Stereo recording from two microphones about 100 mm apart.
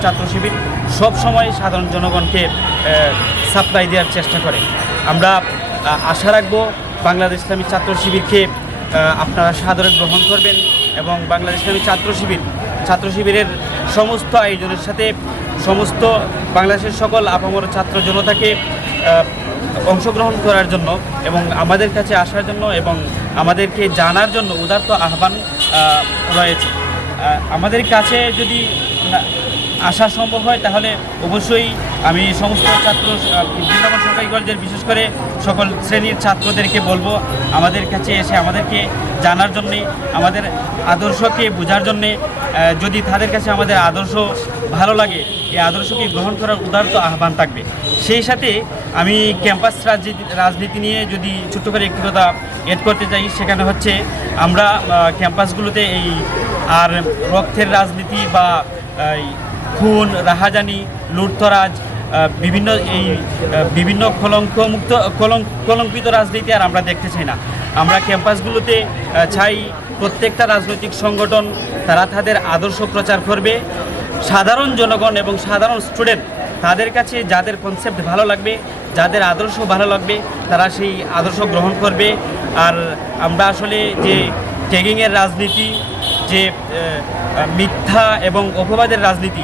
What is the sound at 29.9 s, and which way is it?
Speech, centre (ahead or behind).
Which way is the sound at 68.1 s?
10° left (ahead or behind).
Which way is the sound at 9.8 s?
20° right (ahead or behind).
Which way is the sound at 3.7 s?
Centre (ahead or behind).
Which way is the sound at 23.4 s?
Centre (ahead or behind).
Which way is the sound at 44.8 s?
5° left (ahead or behind).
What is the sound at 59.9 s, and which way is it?
Speech, 5° left (ahead or behind).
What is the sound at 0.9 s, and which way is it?
Speech, 5° left (ahead or behind).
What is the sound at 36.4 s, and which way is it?
Speech, 15° left (ahead or behind).